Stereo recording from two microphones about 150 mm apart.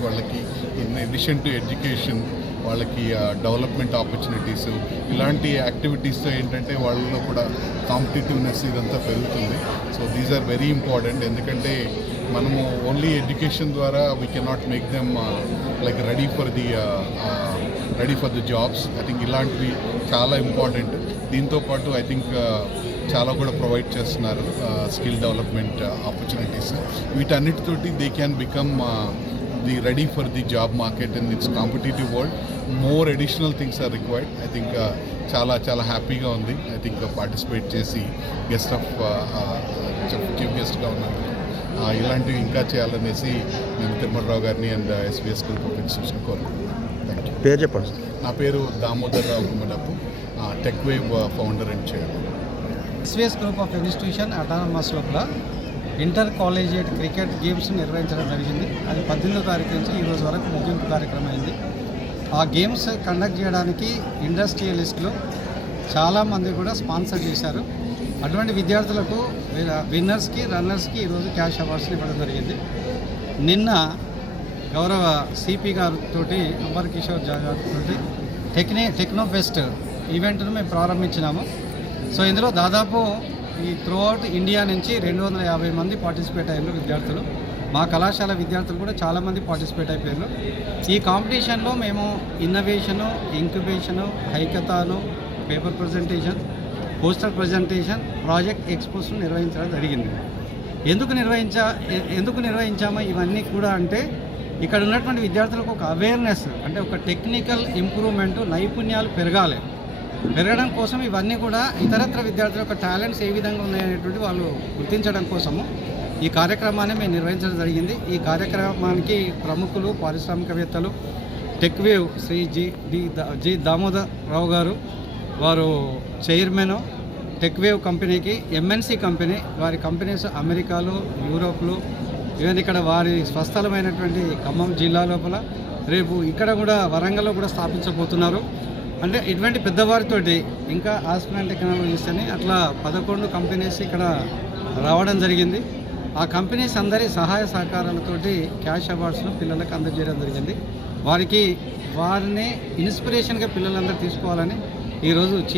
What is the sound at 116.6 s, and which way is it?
Speech, 5° right (ahead or behind).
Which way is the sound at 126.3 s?
Centre (ahead or behind).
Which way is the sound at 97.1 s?
10° right (ahead or behind).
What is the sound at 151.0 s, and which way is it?
Speech, 10° right (ahead or behind).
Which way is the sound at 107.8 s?
5° right (ahead or behind).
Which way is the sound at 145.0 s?
10° right (ahead or behind).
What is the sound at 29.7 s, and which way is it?
Speech, 5° left (ahead or behind).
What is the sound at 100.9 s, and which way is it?
Speech, 10° right (ahead or behind).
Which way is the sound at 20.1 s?
5° right (ahead or behind).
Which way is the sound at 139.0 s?
10° right (ahead or behind).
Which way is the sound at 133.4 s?
10° right (ahead or behind).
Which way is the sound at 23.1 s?
35° right (ahead or behind).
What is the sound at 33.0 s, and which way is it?
Speech, 10° left (ahead or behind).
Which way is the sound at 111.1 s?
10° right (ahead or behind).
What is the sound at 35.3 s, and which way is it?
A man's voice, 30° right (ahead or behind).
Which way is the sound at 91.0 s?
10° right (ahead or behind).